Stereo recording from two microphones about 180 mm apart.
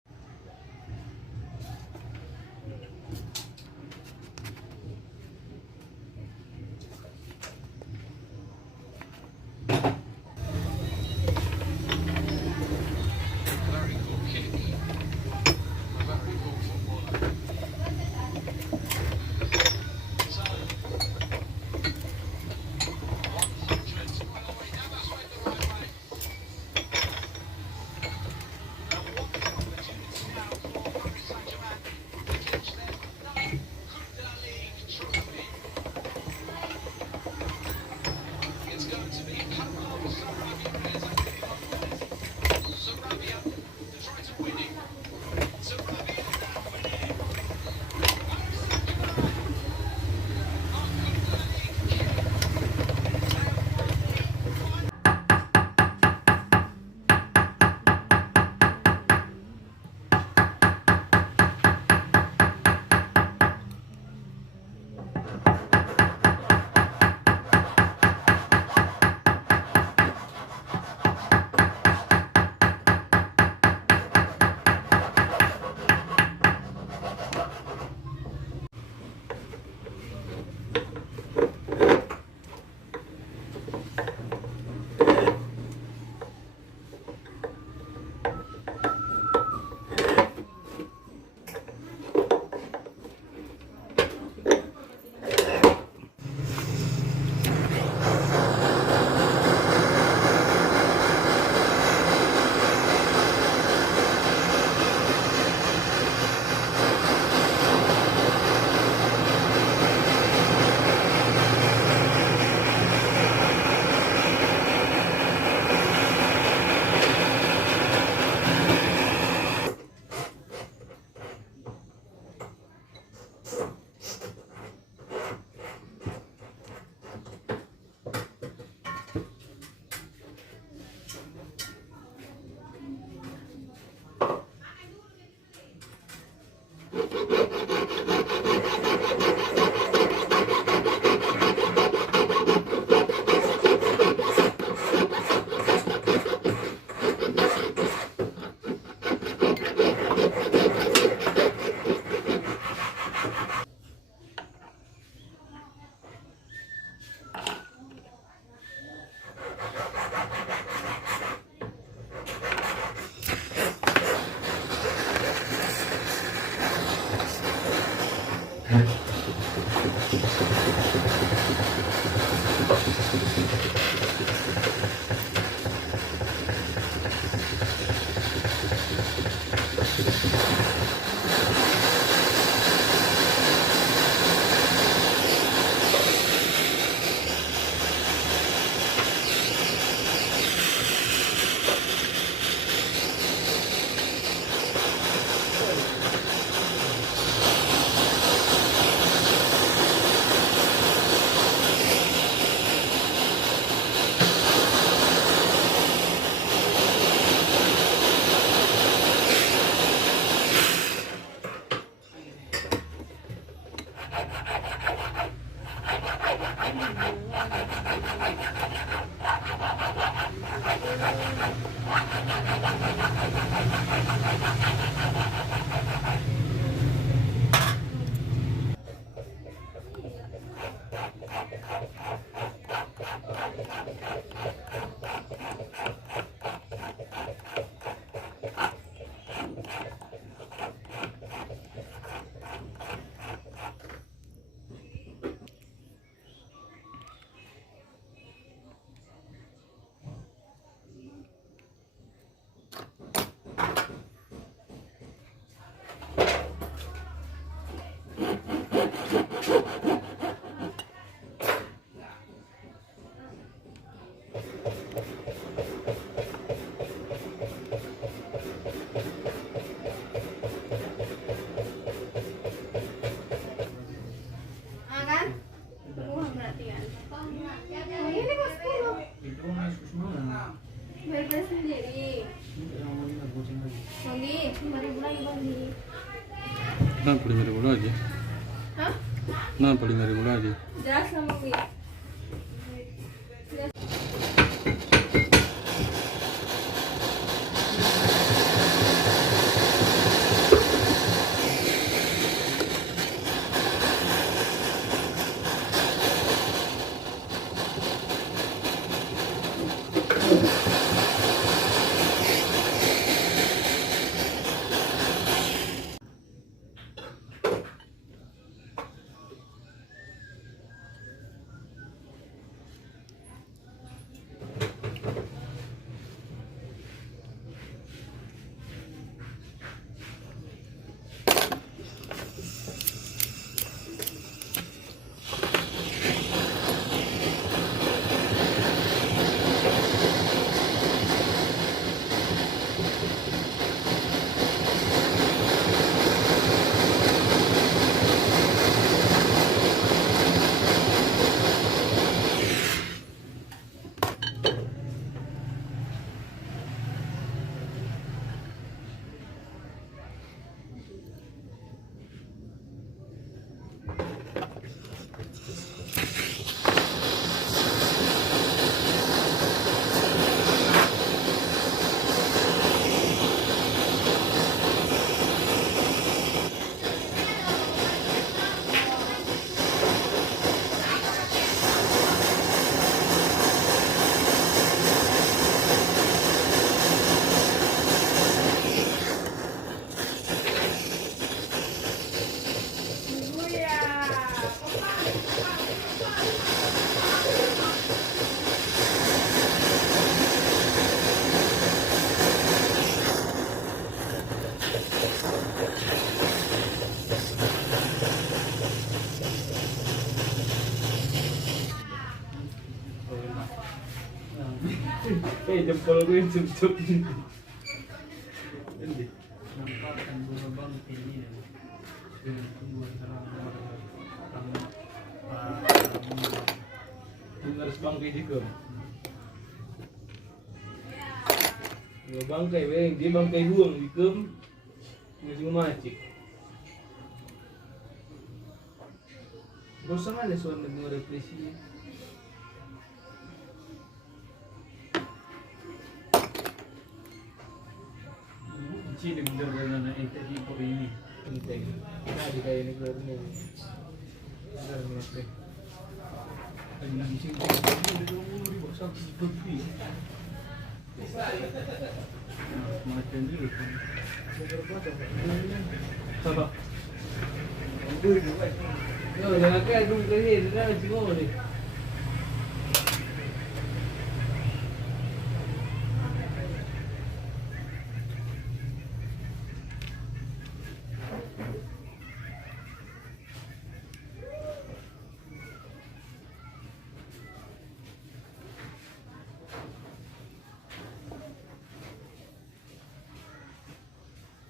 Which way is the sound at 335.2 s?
25° right (ahead or behind).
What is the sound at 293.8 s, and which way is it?
Dishes, 25° right (ahead or behind).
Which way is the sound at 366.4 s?
20° right (ahead or behind).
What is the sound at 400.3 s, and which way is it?
Vehicle, 15° right (ahead or behind).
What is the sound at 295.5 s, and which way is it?
Vehicle, 20° right (ahead or behind).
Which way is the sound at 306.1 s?
20° right (ahead or behind).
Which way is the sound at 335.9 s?
40° right (ahead or behind).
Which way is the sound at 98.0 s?
15° right (ahead or behind).